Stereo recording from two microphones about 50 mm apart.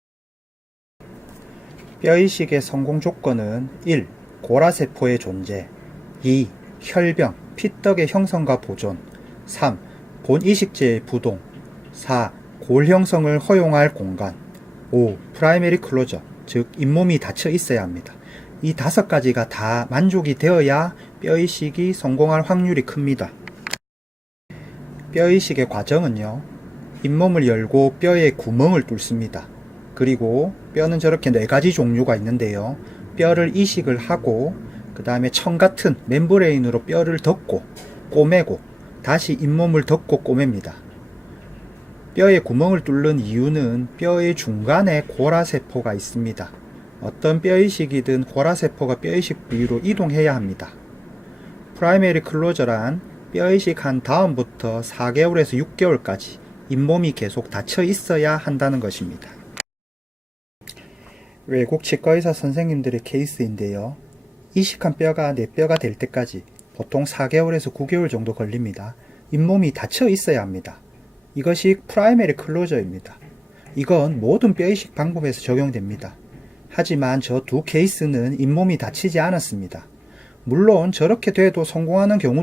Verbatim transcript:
뼈이식의 성공 조건은 일. 고라세포의 존재, 이. 혈병, 피떡의 형성과 보존, 삼. 본이식제의 부동, 사. 골 형성을 허용할 공간, 오. 프라이머리 클로저, 즉 잇몸이 닫혀 있어야 합니다. 이 다섯 가지가 다 만족이 되어야 뼈이식이 성공할 확률이 큽니다. 뼈이식의 과정은요, 잇몸을 열고 뼈에 구멍을 뚫습니다. 그리고 뼈는 저렇게 네 가지 종류가 있는데요, 뼈를 이식을 하고 그 다음에 청 같은 멤브레인으로 뼈를 덮고 꼬매고 다시 잇몸을 덮고 꼬맵니다. 뼈에 구멍을 뚫는 이유는 뼈의 중간에 고라세포가 있습니다. 어떤 뼈이식이든 고라세포가 뼈이식 부위로 이동해야 합니다. 프라이머리 클로저란 뼈이식한 다음부터 사 개월에서 육 개월까지 잇몸이 계속 닫혀 있어야 한다는 것입니다. 외국 치과의사 선생님들의 케이스인데요, 이식한 뼈가 내 뼈가 될 때까지 보통 사 개월에서 구 개월 정도 걸립니다. 잇몸이 닫혀 있어야 합니다. 이것이 프라이머리 클로저입니다. 이건 모든 뼈이식 방법에서 적용됩니다. 하지만 저 두 케이스는 잇몸이 닫히지 않았습니다. 물론 저렇게 돼도 성공하는 경우도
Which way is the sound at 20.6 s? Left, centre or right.
Centre.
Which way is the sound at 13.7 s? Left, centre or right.
Right.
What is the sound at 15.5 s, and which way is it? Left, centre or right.
Speech, centre.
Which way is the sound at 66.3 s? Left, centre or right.
Centre.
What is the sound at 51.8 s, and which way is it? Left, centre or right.
Speech, centre.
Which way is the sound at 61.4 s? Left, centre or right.
Centre.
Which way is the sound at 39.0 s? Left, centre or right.
Centre.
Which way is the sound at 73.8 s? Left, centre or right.
Centre.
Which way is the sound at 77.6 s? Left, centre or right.
Centre.